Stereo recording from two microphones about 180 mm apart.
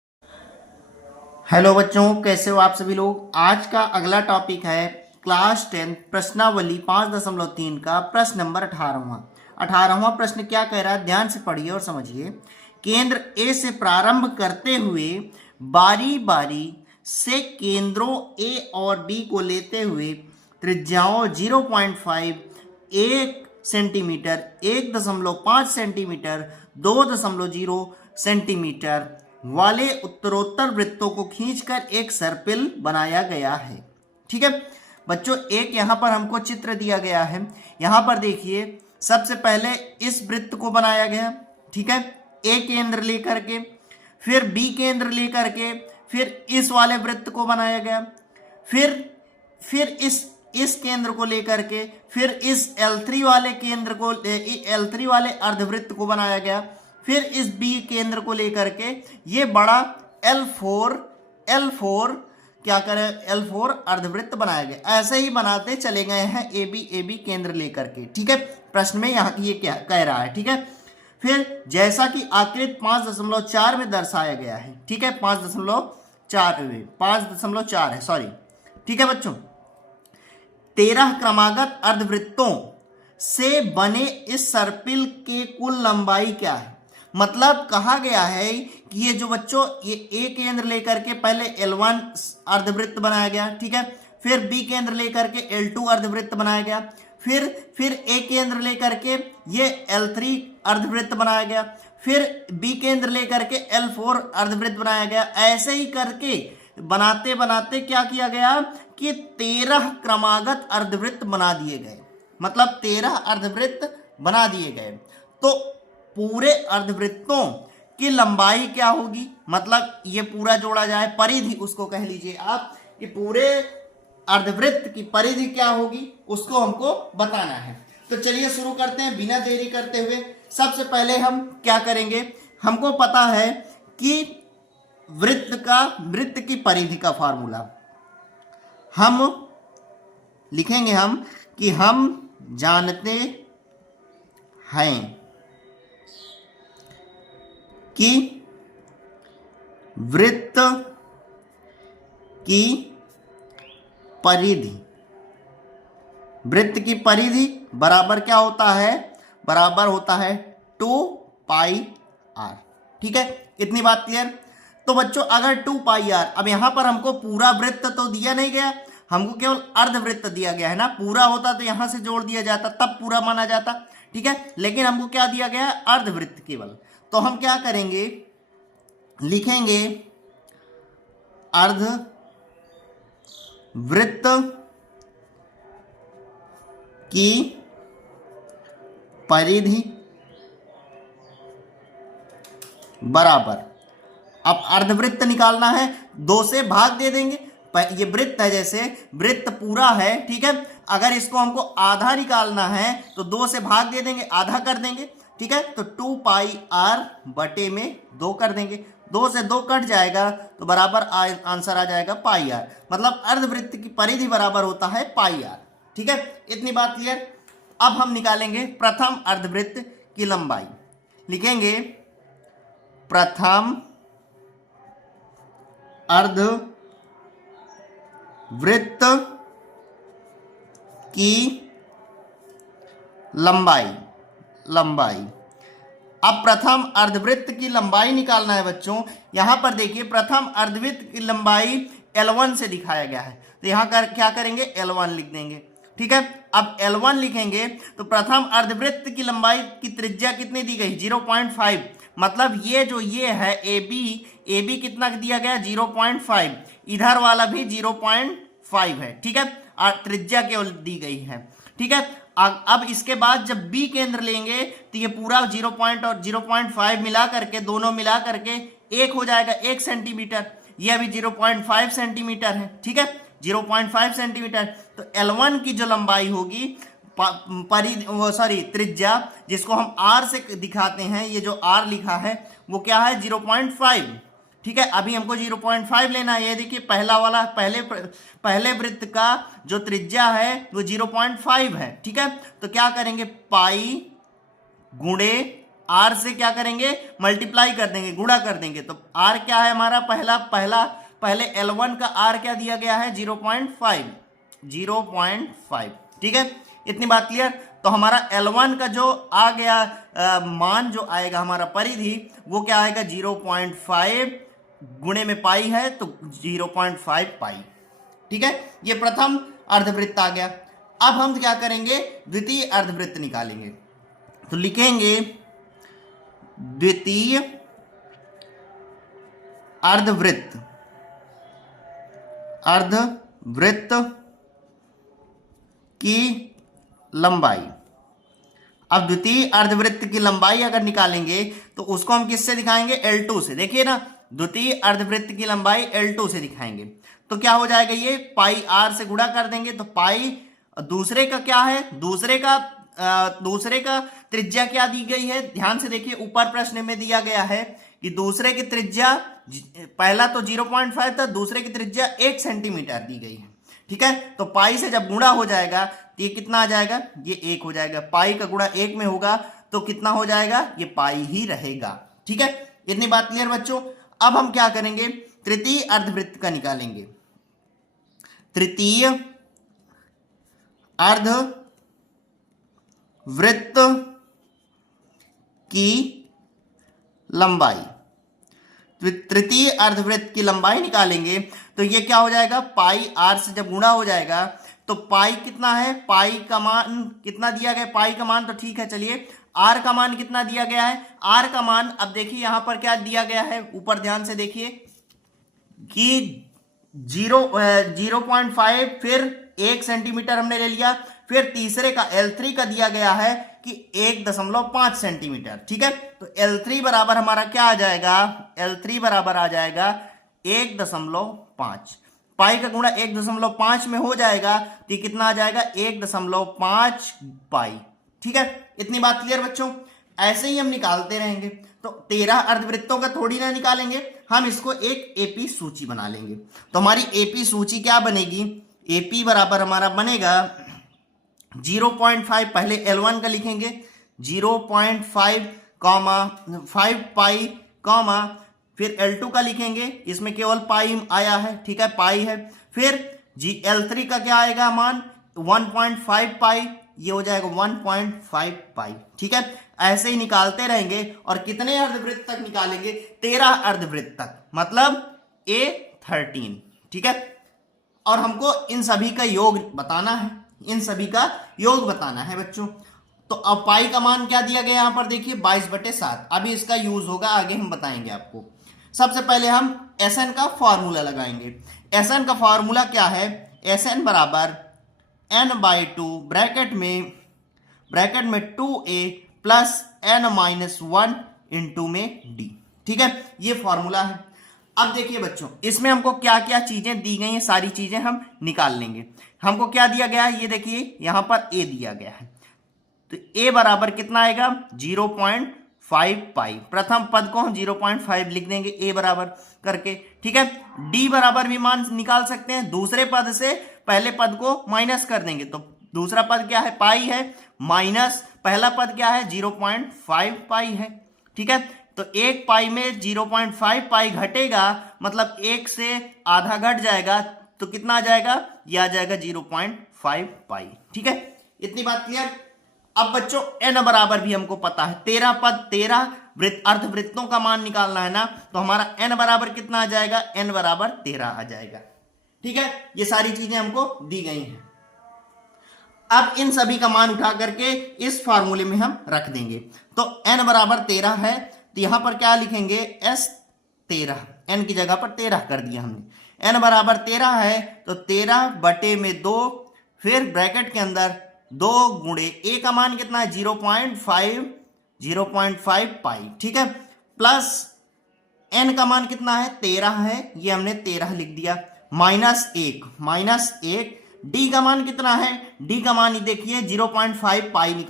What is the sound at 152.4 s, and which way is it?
Speech, 20° left (ahead or behind).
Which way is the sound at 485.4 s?
25° left (ahead or behind).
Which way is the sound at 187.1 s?
20° left (ahead or behind).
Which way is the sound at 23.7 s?
10° left (ahead or behind).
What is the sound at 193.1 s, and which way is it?
A woman's voice, 20° left (ahead or behind).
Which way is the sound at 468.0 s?
25° left (ahead or behind).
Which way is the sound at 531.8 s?
20° left (ahead or behind).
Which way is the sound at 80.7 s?
10° left (ahead or behind).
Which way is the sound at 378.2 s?
20° left (ahead or behind).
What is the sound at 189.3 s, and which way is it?
A woman's voice, 20° left (ahead or behind).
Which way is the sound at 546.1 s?
20° left (ahead or behind).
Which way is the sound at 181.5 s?
20° left (ahead or behind).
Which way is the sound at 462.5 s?
20° left (ahead or behind).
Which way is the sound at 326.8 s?
20° left (ahead or behind).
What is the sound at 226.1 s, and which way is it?
Speech, 20° left (ahead or behind).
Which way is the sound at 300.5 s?
10° left (ahead or behind).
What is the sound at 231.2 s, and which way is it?
A man's voice, 20° left (ahead or behind).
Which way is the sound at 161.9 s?
20° left (ahead or behind).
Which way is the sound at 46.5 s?
10° left (ahead or behind).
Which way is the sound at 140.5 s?
20° left (ahead or behind).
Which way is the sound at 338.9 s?
20° left (ahead or behind).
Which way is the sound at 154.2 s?
20° left (ahead or behind).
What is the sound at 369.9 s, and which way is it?
Speech, 15° left (ahead or behind).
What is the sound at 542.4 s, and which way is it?
Speech, 25° left (ahead or behind).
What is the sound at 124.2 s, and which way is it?
A man's voice, 5° left (ahead or behind).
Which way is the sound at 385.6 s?
20° left (ahead or behind).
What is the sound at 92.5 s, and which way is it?
A woman's voice, 15° left (ahead or behind).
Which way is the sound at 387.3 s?
20° left (ahead or behind).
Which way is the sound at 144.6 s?
20° left (ahead or behind).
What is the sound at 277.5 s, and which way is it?
A man's voice, 20° left (ahead or behind).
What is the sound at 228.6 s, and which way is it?
Speech, 20° left (ahead or behind).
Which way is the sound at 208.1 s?
15° left (ahead or behind).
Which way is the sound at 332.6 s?
20° left (ahead or behind).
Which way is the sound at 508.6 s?
10° left (ahead or behind).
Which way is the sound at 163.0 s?
20° left (ahead or behind).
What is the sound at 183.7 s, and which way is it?
Speech, 20° left (ahead or behind).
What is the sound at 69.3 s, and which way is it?
A woman's voice, 15° left (ahead or behind).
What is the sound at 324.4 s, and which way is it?
A man's voice, 15° left (ahead or behind).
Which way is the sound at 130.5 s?
25° left (ahead or behind).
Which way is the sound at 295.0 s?
10° left (ahead or behind).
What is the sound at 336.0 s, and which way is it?
A man's voice, 20° left (ahead or behind).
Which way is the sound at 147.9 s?
20° left (ahead or behind).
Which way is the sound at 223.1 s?
20° left (ahead or behind).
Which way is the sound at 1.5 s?
25° left (ahead or behind).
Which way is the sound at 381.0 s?
20° left (ahead or behind).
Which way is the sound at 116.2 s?
10° left (ahead or behind).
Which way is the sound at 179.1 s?
15° left (ahead or behind).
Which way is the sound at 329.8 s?
15° left (ahead or behind).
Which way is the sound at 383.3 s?
20° left (ahead or behind).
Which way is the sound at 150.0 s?
20° left (ahead or behind).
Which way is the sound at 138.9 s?
20° left (ahead or behind).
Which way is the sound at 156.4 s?
20° left (ahead or behind).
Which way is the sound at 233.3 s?
15° left (ahead or behind).